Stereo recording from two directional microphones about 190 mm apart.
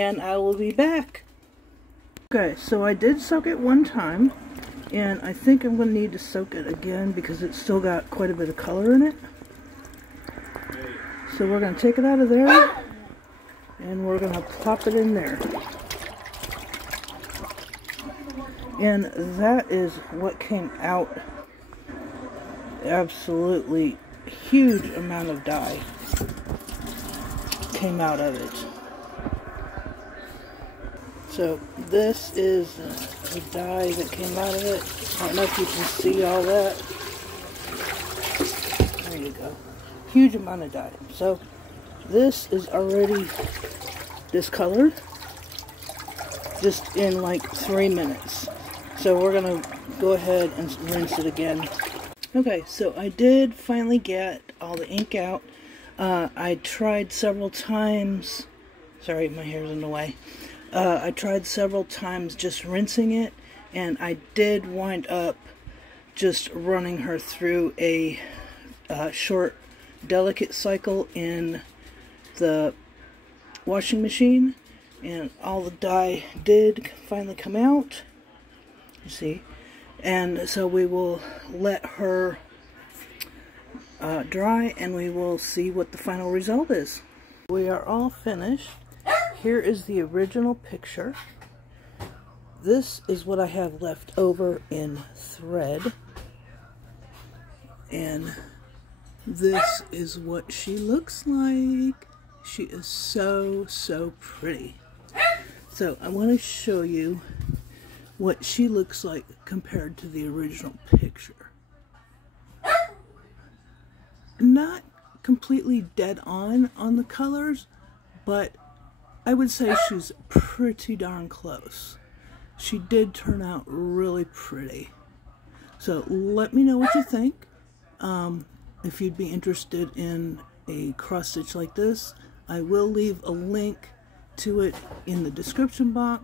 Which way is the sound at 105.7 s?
50° left (ahead or behind).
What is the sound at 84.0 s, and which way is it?
Speech, 10° left (ahead or behind).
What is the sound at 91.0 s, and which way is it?
Speech, 10° left (ahead or behind).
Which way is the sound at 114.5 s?
55° left (ahead or behind).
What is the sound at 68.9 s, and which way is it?
Speech, 5° right (ahead or behind).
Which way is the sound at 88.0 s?
30° left (ahead or behind).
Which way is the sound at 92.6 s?
30° left (ahead or behind).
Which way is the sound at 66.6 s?
Centre (ahead or behind).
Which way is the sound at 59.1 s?
Centre (ahead or behind).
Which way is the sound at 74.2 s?
Centre (ahead or behind).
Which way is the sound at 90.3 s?
20° left (ahead or behind).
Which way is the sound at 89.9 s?
10° left (ahead or behind).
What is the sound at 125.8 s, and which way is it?
Speech, 55° left (ahead or behind).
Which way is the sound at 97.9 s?
45° left (ahead or behind).